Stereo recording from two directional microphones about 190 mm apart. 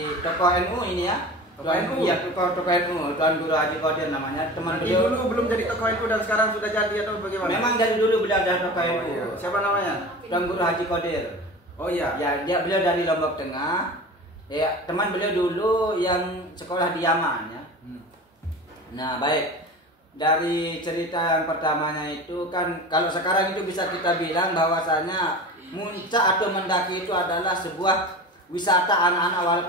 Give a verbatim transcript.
Tokoh N U ini ya. Tokoh N U. Iya, tokoh tokoh N U, Tuan Guru Haji Qadir namanya. Teman beliau dulu belum jadi tokoh N U dan sekarang sudah jadi atau bagaimana? Memang dari dulu beliau ada tokoh N U. Oh, iya. Siapa namanya? Tuan Guru Haji Qadir. Oh iya. Ya, dia beliau dari Lombok Tengah. Ya, teman beliau dulu yang sekolah di Yaman ya. Hmm. Nah, baik. Dari cerita yang pertamanya itu kan kalau sekarang itu bisa kita bilang bahwasanya muncak atau mendaki itu adalah sebuah wisata anak-anak walaupun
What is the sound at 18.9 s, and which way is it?
Speech, 25° left (ahead or behind).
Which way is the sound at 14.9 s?
20° left (ahead or behind).